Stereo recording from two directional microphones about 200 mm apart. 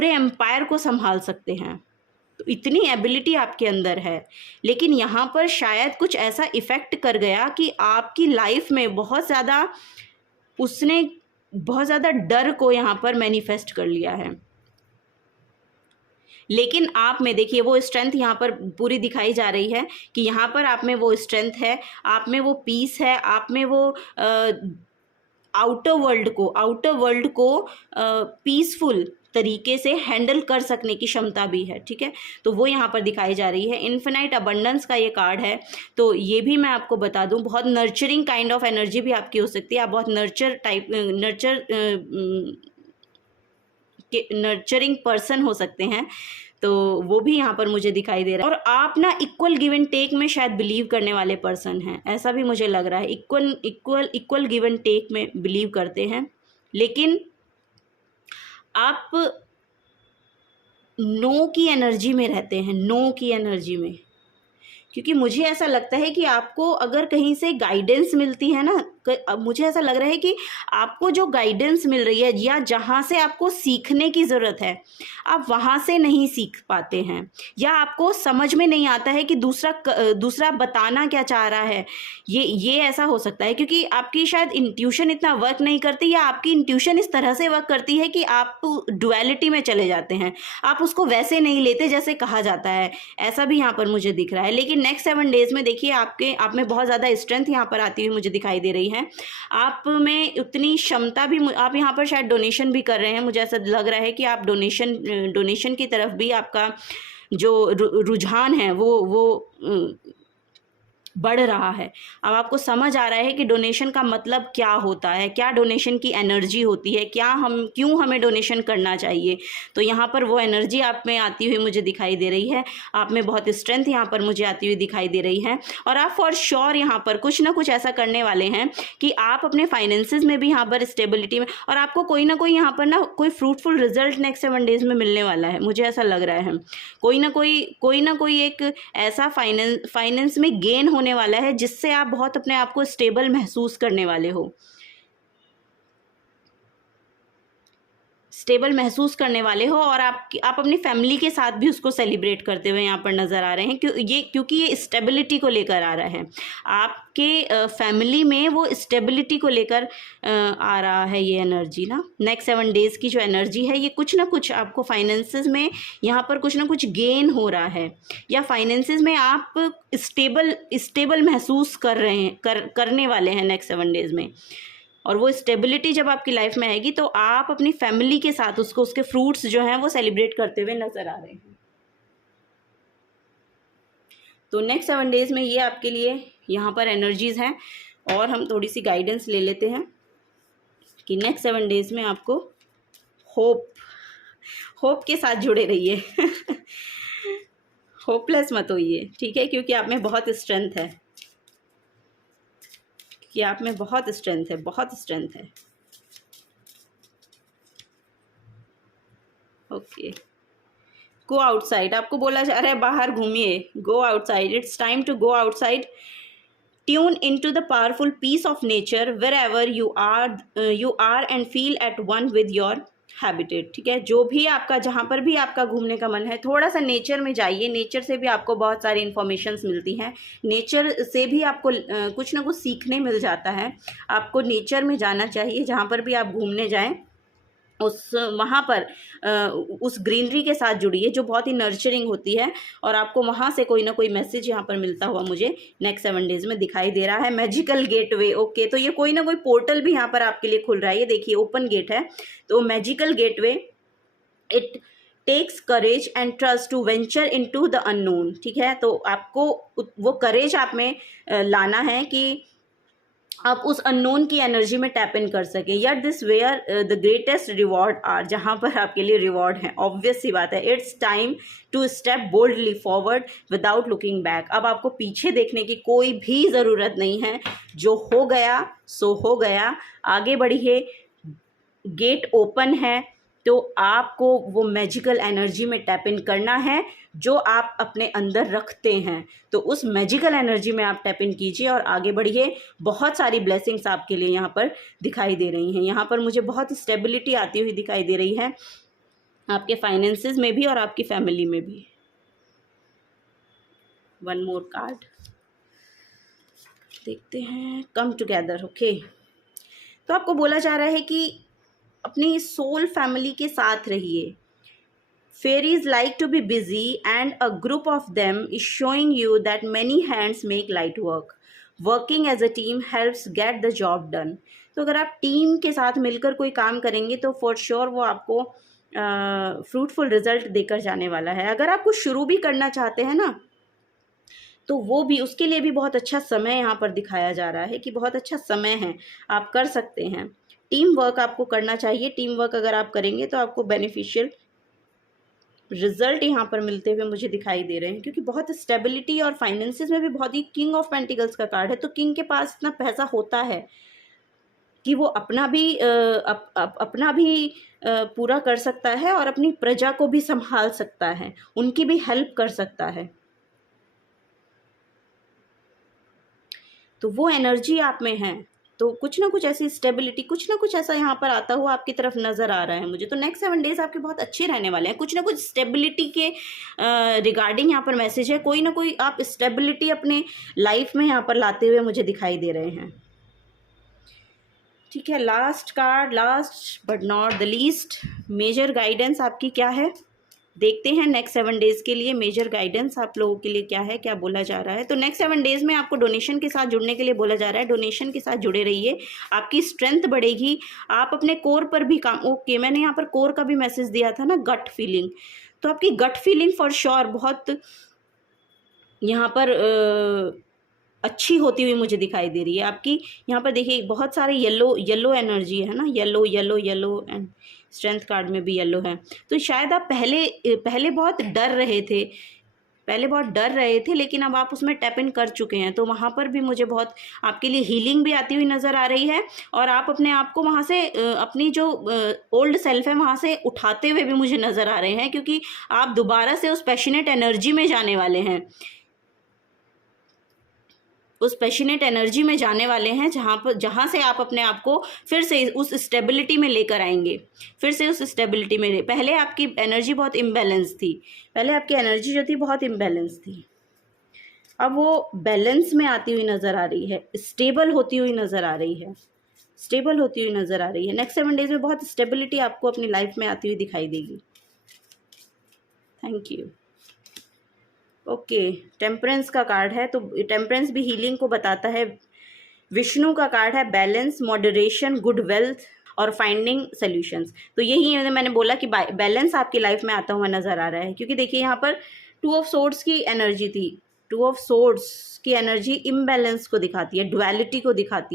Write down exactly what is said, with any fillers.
पूरे एम्पायर को संभाल सकते हैं। तो इतनी एबिलिटी आपके अंदर है, लेकिन यहाँ पर शायद कुछ ऐसा इफ़ेक्ट कर गया कि आपकी लाइफ में बहुत ज़्यादा उसने बहुत ज़्यादा डर को यहाँ पर मैनिफेस्ट कर लिया है। लेकिन आप में देखिए वो स्ट्रेंथ यहाँ पर पूरी दिखाई जा रही है कि यहाँ पर आप में वो स्ट्रेंथ है, आप में वो पीस है, आप में वो आउटर वर्ल्ड को आउटर वर्ल्ड को पीसफुल तरीके से हैंडल कर सकने की क्षमता भी है। ठीक है, तो वो यहाँ पर दिखाई जा रही है। इन्फिनाइट अबंडेंस का ये कार्ड है, तो ये भी मैं आपको बता दूँ, बहुत नर्चरिंग काइंड ऑफ एनर्जी भी आपकी हो सकती है। आप बहुत नर्चर टाइप नर्चर के नर्चरिंग पर्सन हो सकते हैं, तो वो भी यहाँ पर मुझे दिखाई दे रहा है। और आप ना इक्वल गिव एंड टेक में शायद बिलीव करने वाले पर्सन हैं, ऐसा भी मुझे लग रहा है। Equal equal equal give and take में बिलीव करते हैं, लेकिन आप नो की एनर्जी में रहते हैं, नो की एनर्जी में, क्योंकि मुझे ऐसा लगता है कि आपको अगर कहीं से गाइडेंस मिलती है ना, मुझे ऐसा लग रहा है कि आपको जो गाइडेंस मिल रही है या जहाँ से आपको सीखने की ज़रूरत है, आप वहाँ से नहीं सीख पाते हैं, या आपको समझ में नहीं आता है कि दूसरा दूसरा बताना क्या चाह रहा है। ये ये ऐसा हो सकता है क्योंकि आपकी शायद इंट्यूशन इतना वर्क नहीं करती, या आपकी इंट्यूशन इस तरह से वर्क करती है कि आप डुअलिटी में चले जाते हैं, आप उसको वैसे नहीं लेते जैसे कहा जाता है। ऐसा भी यहाँ पर मुझे दिख रहा है। लेकिन नेक्स्ट सेवन डेज में देखिए आपके आप में बहुत ज़्यादा स्ट्रेंथ यहाँ पर आती हुई मुझे दिखाई दे रही है। आप में उतनी क्षमता भी, आप यहाँ पर शायद डोनेशन भी कर रहे हैं, मुझे ऐसा लग रहा है कि आप डोनेशन डोनेशन की तरफ भी आपका जो रुझान है वो वो बढ़ रहा है। अब आपको समझ आ रहा है कि डोनेशन का मतलब क्या होता है, क्या डोनेशन की एनर्जी होती है, क्या हम क्यों हमें डोनेशन करना चाहिए। तो यहाँ पर वो एनर्जी आप में आती हुई मुझे दिखाई दे रही है। आप में बहुत स्ट्रेंथ यहाँ पर मुझे आती हुई दिखाई दे रही है, और आप फॉर श्योर यहाँ पर कुछ ना कुछ ऐसा करने वाले हैं कि आप अपने फाइनेंसिस में भी यहाँ पर स्टेबिलिटी में, और आपको कोई ना कोई यहाँ पर ना कोई fruitful result next seven days में मिलने वाला है, मुझे ऐसा लग रहा है। कोई ना कोई कोई ना कोई एक ऐसा फाइनेंस फाइनेंस में गेन होने वाला है जिससे आप बहुत अपने आप को स्टेबल महसूस करने वाले हो, स्टेबल महसूस करने वाले हो और आप आप अपनी फैमिली के साथ भी उसको सेलिब्रेट करते हुए यहाँ पर नज़र आ रहे हैं। क्यों ये क्योंकि ये स्टेबिलिटी को लेकर आ रहा है, आपके फैमिली में वो स्टेबिलिटी को लेकर आ रहा है ये एनर्जी ना। नेक्स्ट सेवन डेज़ की जो एनर्जी है, ये कुछ ना कुछ आपको फाइनेंसेस में यहाँ पर कुछ ना कुछ गेन हो रहा है, या फाइनेंसेस में आप स्टेबल स्टेबल महसूस कर रहे हैं कर करने वाले हैं नेक्स्ट सेवन डेज़ में। और वो स्टेबिलिटी जब आपकी लाइफ में आएगी तो आप अपनी फैमिली के साथ उसको उसके फ्रूट्स जो हैं वो सेलिब्रेट करते हुए नज़र आ रहे हैं। तो नेक्स्ट सेवन डेज़ में ये आपके लिए यहाँ पर एनर्जीज़ हैं, और हम थोड़ी सी गाइडेंस ले लेते हैं कि नेक्स्ट सेवन डेज़ में आपको होप होप के साथ जुड़े रहिए होपलेस मत होइए, ठीक है, क्योंकि आप में बहुत स्ट्रेंथ है कि आप में बहुत स्ट्रेंथ है बहुत स्ट्रेंथ है ओके। गो आउटसाइड, आपको बोला जा रहा है बाहर घूमिए, go outside, it's time to go outside, tune into the powerful piece of nature where ever you are you are and feel at one with your habitat. ठीक है, जो भी आपका जहाँ पर भी आपका घूमने का मन है, थोड़ा सा नेचर में जाइए। नेचर से भी आपको बहुत सारी इन्फॉर्मेशंस मिलती हैं, नेचर से भी आपको आ, कुछ ना कुछ सीखने मिल जाता है। आपको नेचर में जाना चाहिए, जहाँ पर भी आप घूमने जाएं उस वहाँ पर आ, उस ग्रीनरी के साथ जुड़िए जो बहुत ही नर्चरिंग होती है, और आपको वहाँ से कोई ना कोई मैसेज यहाँ पर मिलता हुआ मुझे नेक्स्ट सेवन डेज़ में दिखाई दे रहा है। मैजिकल गेटवे, ओके, तो ये कोई ना कोई पोर्टल भी यहाँ पर आपके लिए खुल रहा है। ये देखिए ओपन गेट है, तो magical gateway, it takes courage and trust to venture into the unknown. ठीक है, तो आपको वो करेज आप में लाना है कि आप उस अननोन की एनर्जी में टैप इन कर सकें। यार this where the greatest reward are, जहाँ पर आपके लिए रिवॉर्ड है, ऑब्वियस सी बात है। It's time to step boldly forward without looking back. अब आपको पीछे देखने की कोई भी ज़रूरत नहीं है, जो हो गया सो हो गया, आगे बढ़िए। गेट ओपन है, तो आपको वो मैजिकल एनर्जी में टैप इन करना है जो आप अपने अंदर रखते हैं। तो उस मैजिकल एनर्जी में आप टैप इन कीजिए और आगे बढ़िए। बहुत सारी ब्लेसिंग्स आपके लिए यहाँ पर दिखाई दे रही हैं। यहाँ पर मुझे बहुत स्टेबिलिटी आती हुई दिखाई दे रही है, आपके फाइनेंसेस में भी और आपकी फैमिली में भी। वन मोर कार्ड देखते हैं, कम टुगेदर। ओके, तो आपको बोला जा रहा है कि अपनी सोल फैमिली के साथ रहिए। Fairies like to be busy and a group of them is showing you that many hands make light work. Working as a team helps get the job done. तो अगर आप टीम के साथ मिलकर कोई काम करेंगे तो फॉर श्योर वो आपको फ्रूटफुल रिजल्ट देकर जाने वाला है। अगर आप कुछ शुरू भी करना चाहते हैं ना, तो वो भी, उसके लिए भी बहुत अच्छा समय यहाँ पर दिखाया जा रहा है कि बहुत अच्छा समय है, आप कर सकते हैं। टीम वर्क आपको करना चाहिए। टीम वर्क अगर आप करेंगे तो आपको बेनिफिशियल रिजल्ट यहाँ पर मिलते हुए मुझे दिखाई दे रहे हैं, क्योंकि बहुत स्टेबिलिटी और फाइनेंसेस में भी बहुत ही किंग ऑफ पेंटिकल्स का कार्ड है। तो किंग के पास इतना पैसा होता है कि वो अपना भी अप, अप, अपना भी पूरा कर सकता है और अपनी प्रजा को भी संभाल सकता है, उनकी भी हेल्प कर सकता है। तो वो एनर्जी आप में है, तो कुछ ना कुछ ऐसी स्टेबिलिटी, कुछ ना कुछ ऐसा यहाँ पर आता हुआ आपकी तरफ नज़र आ रहा है मुझे। तो नेक्स्ट सेवन डेज आपके बहुत अच्छे रहने वाले हैं। कुछ ना कुछ स्टेबिलिटी के रिगार्डिंग यहाँ पर मैसेज है। कोई ना कोई आप स्टेबिलिटी अपने लाइफ में यहाँ पर लाते हुए मुझे दिखाई दे रहे हैं। ठीक है, last card, last but not the least, major guidance आपकी क्या है देखते हैं। नेक्स्ट सेवन डेज़ के लिए मेजर गाइडेंस आप लोगों के लिए क्या है, क्या बोला जा रहा है। तो नेक्स्ट सेवन डेज़ में आपको डोनेशन के साथ जुड़ने के लिए बोला जा रहा है। डोनेशन के साथ जुड़े रहिए, आपकी स्ट्रेंथ बढ़ेगी, आप अपने कोर पर भी काम। ओके, मैंने यहाँ पर कोर का भी मैसेज दिया था ना, गट फीलिंग। तो आपकी गट फीलिंग फॉर श्योर बहुत यहाँ पर आ, अच्छी होती हुई मुझे दिखाई दे रही है। आपकी यहाँ पर देखिए बहुत सारे येलो येलो एनर्जी है ना, yellow yellow yellow and strength card में भी येलो है। तो शायद आप पहले पहले बहुत डर रहे थे पहले बहुत डर रहे थे लेकिन अब आप उसमें टैप इन कर चुके हैं। तो वहाँ पर भी मुझे बहुत आपके लिए हीलिंग भी आती हुई नज़र आ रही है और आप अपने आप को वहाँ से अपनी जो ओल्ड सेल्फ है वहाँ से उठाते हुए भी मुझे नज़र आ रहे हैं, क्योंकि आप दोबारा से उस पैशनेट एनर्जी में जाने वाले हैं उस पैशनेट एनर्जी में जाने वाले हैं जहाँ पर जहाँ से आप अपने आप को फिर से उस स्टेबिलिटी में लेकर आएंगे, फिर से उस स्टेबिलिटी में। पहले आपकी एनर्जी बहुत इम्बैलेंस थी पहले आपकी एनर्जी जो थी बहुत इम्बैलेंस थी, अब वो बैलेंस में आती हुई नज़र आ रही है, स्टेबल होती हुई नज़र आ रही है स्टेबल होती हुई नज़र आ रही है। नेक्स्ट सेवन डेज में बहुत स्टेबिलिटी आपको अपनी लाइफ में आती हुई दिखाई देगी। Thank you. ओके, टेम्परेंस का कार्ड है, तो टेम्परेंस भी हीलिंग को बताता है। विष्णु का कार्ड है, बैलेंस, मॉडरेशन, गुड वेल्थ और फाइंडिंग सॉल्यूशंस। तो यही मैंने बोला कि बैलेंस आपकी लाइफ में आता हुआ नज़र आ रहा है, क्योंकि देखिए यहाँ पर टू ऑफ सोर्ड्स की एनर्जी थी। टू ऑफ सोर्ड्स की एनर्जी इम्बैलेंस को दिखाती है, डुअलिटी को दिखाती है।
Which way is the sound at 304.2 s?
10° right (ahead or behind).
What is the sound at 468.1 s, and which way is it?
A woman's voice, 20° right (ahead or behind).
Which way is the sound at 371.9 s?
25° right (ahead or behind).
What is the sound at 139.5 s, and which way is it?
Speech, 45° right (ahead or behind).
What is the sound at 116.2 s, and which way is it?
Speech, 50° right (ahead or behind).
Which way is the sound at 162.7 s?
45° right (ahead or behind).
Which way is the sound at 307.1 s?
25° right (ahead or behind).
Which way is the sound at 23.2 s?
45° right (ahead or behind).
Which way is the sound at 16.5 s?
35° right (ahead or behind).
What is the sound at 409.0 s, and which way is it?
A woman's voice, 30° right (ahead or behind).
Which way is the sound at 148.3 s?
40° right (ahead or behind).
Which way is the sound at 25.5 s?
35° right (ahead or behind).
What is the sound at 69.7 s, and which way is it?
A woman's voice, 35° right (ahead or behind).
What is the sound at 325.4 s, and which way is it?
Speech, 20° right (ahead or behind).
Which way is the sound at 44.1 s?
40° right (ahead or behind).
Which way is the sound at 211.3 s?
30° right (ahead or behind).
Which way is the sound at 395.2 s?
35° right (ahead or behind).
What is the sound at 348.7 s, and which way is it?
Speech, 20° right (ahead or behind).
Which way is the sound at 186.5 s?
40° right (ahead or behind).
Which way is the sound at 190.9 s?
25° right (ahead or behind).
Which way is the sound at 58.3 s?
35° right (ahead or behind).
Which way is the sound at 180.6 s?
10° right (ahead or behind).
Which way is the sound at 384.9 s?
30° right (ahead or behind).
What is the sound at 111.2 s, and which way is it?
Speech, 40° right (ahead or behind).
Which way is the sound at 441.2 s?
35° right (ahead or behind).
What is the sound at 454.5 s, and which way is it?
A woman's voice, 20° right (ahead or behind).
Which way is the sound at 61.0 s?
40° right (ahead or behind).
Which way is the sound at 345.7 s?
25° right (ahead or behind).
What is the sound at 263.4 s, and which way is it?
Speech, 20° right (ahead or behind).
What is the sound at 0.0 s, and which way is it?
Speech, 40° right (ahead or behind).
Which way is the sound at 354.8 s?
20° right (ahead or behind).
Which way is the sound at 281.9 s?
10° right (ahead or behind).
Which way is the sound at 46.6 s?
40° right (ahead or behind).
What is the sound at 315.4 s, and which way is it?
A woman's voice, 15° right (ahead or behind).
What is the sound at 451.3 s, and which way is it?
Speech, 20° right (ahead or behind).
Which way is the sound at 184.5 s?
25° right (ahead or behind).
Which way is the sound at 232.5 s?
15° right (ahead or behind).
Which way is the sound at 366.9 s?
20° right (ahead or behind).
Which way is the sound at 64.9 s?
40° right (ahead or behind).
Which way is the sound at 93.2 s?
35° right (ahead or behind).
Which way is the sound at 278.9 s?
20° right (ahead or behind).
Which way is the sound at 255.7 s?
15° right (ahead or behind).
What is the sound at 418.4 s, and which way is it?
A woman's voice, 30° right (ahead or behind).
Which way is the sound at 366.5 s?
20° right (ahead or behind).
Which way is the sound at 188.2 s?
35° right (ahead or behind).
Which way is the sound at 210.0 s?
25° right (ahead or behind).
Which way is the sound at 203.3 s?
25° right (ahead or behind).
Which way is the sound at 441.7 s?
35° right (ahead or behind).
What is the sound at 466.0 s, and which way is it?
Speech, 25° right (ahead or behind).